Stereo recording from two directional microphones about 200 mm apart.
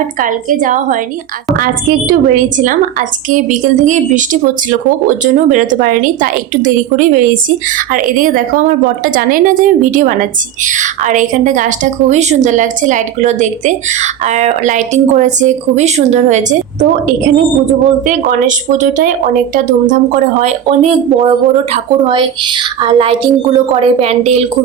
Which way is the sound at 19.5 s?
40° right (ahead or behind).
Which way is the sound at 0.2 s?
40° right (ahead or behind).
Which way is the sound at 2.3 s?
40° right (ahead or behind).